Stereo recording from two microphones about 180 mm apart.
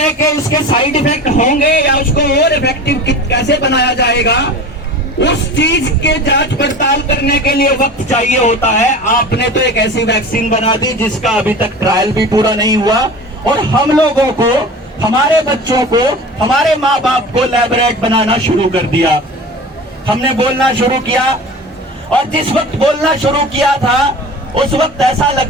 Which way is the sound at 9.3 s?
75° left (ahead or behind).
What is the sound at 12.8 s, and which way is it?
A man's voice, 20° right (ahead or behind).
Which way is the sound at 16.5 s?
Centre (ahead or behind).